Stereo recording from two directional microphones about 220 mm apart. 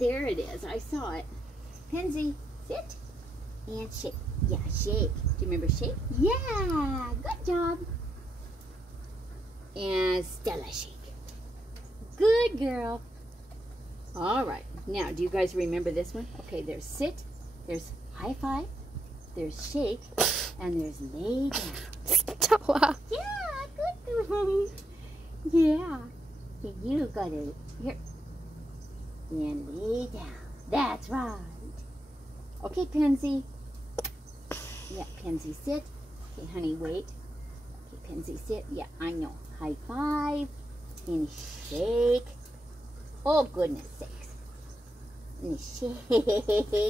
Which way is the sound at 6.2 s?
5° right (ahead or behind).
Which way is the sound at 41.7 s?
Centre (ahead or behind).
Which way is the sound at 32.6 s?
5° right (ahead or behind).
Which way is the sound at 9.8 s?
20° right (ahead or behind).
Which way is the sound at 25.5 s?
5° right (ahead or behind).